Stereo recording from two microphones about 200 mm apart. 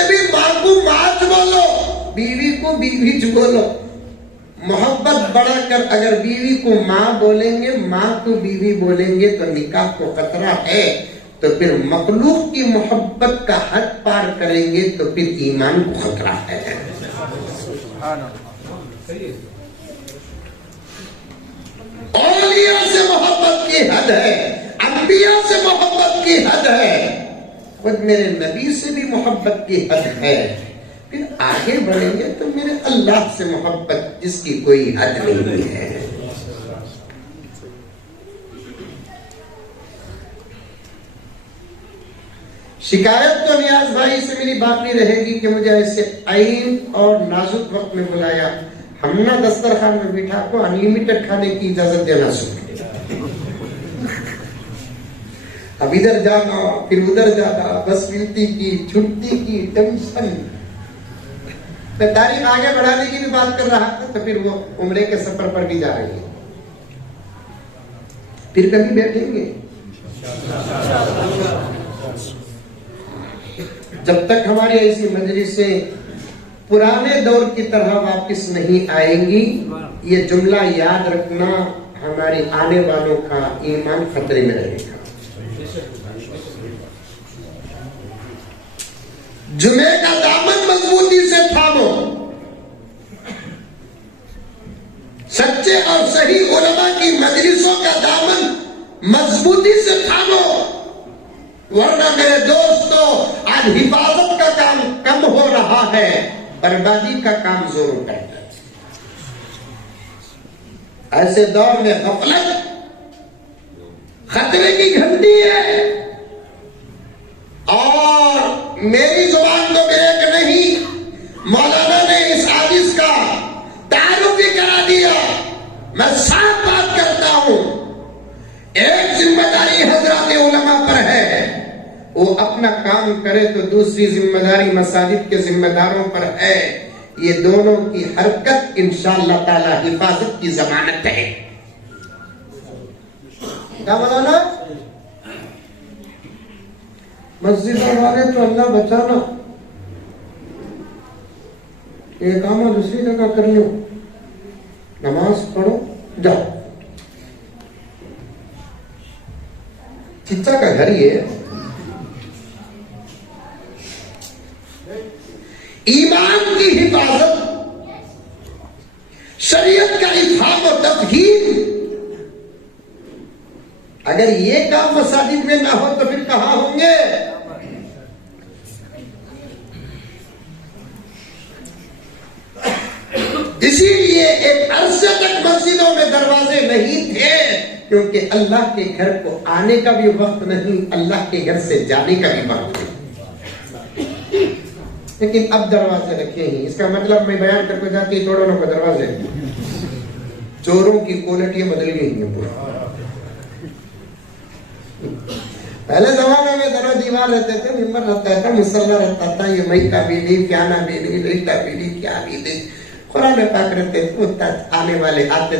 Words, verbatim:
माँ को माँ बोलो, बीवी को बीवी बोलो। मोहब्बत बढ़ाकर अगर बीवी को माँ बोलेंगे, माँ को बीवी बोलेंगे तो निकाह को खतरा है। तो फिर मखलूक की मोहब्बत का हद पार करेंगे तो फिर ईमान को खतरा है। औलिया से मोहब्बत की हद है, अंबिया से मोहब्बत की हद है, खुद मेरे नबी से भी मोहब्बत की हद है। फिर आगे बढ़ेंगे तो मेरे अल्लाह से मोहब्बत जिसकी कोई हद नहीं है। शिकायत तो नियाज भाई से मेरी बाकी रहेगी कि मुझे ऐसे आइन और नाजुक वक्त में बुलाया, हमना दस्तरखान में बिठा को अनलिमिटेड खाने की इजाजत देना शुरू। अब इधर जाना फिर उधर जाना, बस मिलती की छुट्टी की टेंशन। मैं तारीख आगे बढ़ाने की भी बात कर रहा था तो फिर वो उम्रे के सफर पर भी जा रही है। फिर कभी बैठेंगे, जब तक हमारी ऐसी मजलिसें पुराने दौर की तरह वापस नहीं आएंगी। ये जुमला याद रखना, हमारे आने वालों का ईमान खतरे में रहेगा। जुमे का दामन मजबूती से थामो, सच्चे और सही उलमा की मजलिसों का दामन मजबूती से थामो, वरना मेरे दोस्तों आज हिफाजत का काम कम हो रहा है, बर्बादी का काम जोर उठाता है। ऐसे दौर में गफलत खतरे की घंटी है। और मेरी जुबान तो ब्रेक नहीं, मौलाना ने इस हादिस का तारुफ भी करा दिया। मैं साफ बात करता हूं, एक जिम्मेदारी हजरात उलमा पर है, वो अपना काम करे तो दूसरी जिम्मेदारी मसाजिद के जिम्मेदारों पर है। ये दोनों की हरकत इंशाअल्लाह ताला हिफाजत की जमानत है। क्या मौलाना? मस्जिद वाले तो अल्लाह बचाना, एक काम दूसरी जगह कर लो, नमाज पढ़ो जाओ। चिच्चा का घर ही है। ईमान की हिफाजत, शरीयत का इफहाम और तफहीम, अगर ये काम मसाजिद में ना हो तो फिर कहां होंगे? इसीलिए एक अरसे तक मस्जिदों में दरवाजे नहीं थे, क्योंकि अल्लाह के घर को आने का भी वक्त नहीं, अल्लाह के घर से जाने का भी वक्त नहीं। लेकिन अब दरवाजे रखे ही, इसका मतलब मैं बयान करके जाती तोड़ो ना दरवाजे। चोरों की क्वालिटी बदल गई है पूरा। पहले जमाने में दरवाजे दीवार रहते थे, मिंबर रहता था, मुसल्ला रहता था, ये मई का भी नहीं, प्याना भी नहीं, लईटा भी नहीं, क्या भी नहीं, कुरान पाक रहते थे, आने वाले आते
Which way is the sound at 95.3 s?
55° left (ahead or behind).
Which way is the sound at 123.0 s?
55° left (ahead or behind).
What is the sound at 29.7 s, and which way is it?
A man's voice, 60° left (ahead or behind).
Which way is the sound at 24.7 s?
55° left (ahead or behind).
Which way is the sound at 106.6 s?
55° left (ahead or behind).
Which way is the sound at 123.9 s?
55° left (ahead or behind).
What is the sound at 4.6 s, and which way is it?
A man's voice, 55° left (ahead or behind).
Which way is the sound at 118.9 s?
55° left (ahead or behind).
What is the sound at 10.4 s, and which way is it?
A man's voice, 60° left (ahead or behind).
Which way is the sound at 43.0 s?
55° left (ahead or behind).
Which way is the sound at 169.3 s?
55° left (ahead or behind).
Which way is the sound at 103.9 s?
55° left (ahead or behind).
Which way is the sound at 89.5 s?
55° left (ahead or behind).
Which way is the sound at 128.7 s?
55° left (ahead or behind).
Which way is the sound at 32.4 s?
55° left (ahead or behind).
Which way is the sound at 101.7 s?
55° left (ahead or behind).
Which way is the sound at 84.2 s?
55° left (ahead or behind).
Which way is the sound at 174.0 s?
55° left (ahead or behind).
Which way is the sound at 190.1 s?
55° left (ahead or behind).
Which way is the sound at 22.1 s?
55° left (ahead or behind).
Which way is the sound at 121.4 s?
55° left (ahead or behind).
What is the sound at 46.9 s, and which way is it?
A man's voice, 55° left (ahead or behind).